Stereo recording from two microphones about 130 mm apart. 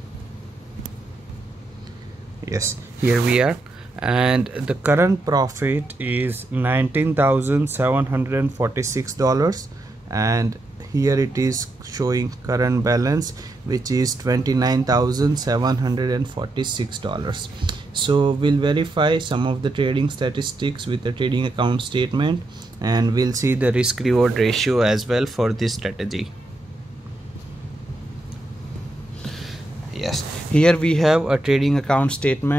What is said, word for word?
Yes, here we are, and the current profit is nineteen thousand seven hundred forty-six dollars, and here it is showing current balance, which is twenty-nine thousand seven hundred forty-six dollars. So we'll verify some of the trading statistics with the trading account statement, and we'll see the risk reward ratio as well for this strategy. Yes, here we have a trading account statement.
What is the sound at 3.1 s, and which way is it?
Speech, 10° right (ahead or behind).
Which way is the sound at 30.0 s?
Centre (ahead or behind).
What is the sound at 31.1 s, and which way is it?
Speech, 5° right (ahead or behind).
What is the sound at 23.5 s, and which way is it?
Speech, 10° right (ahead or behind).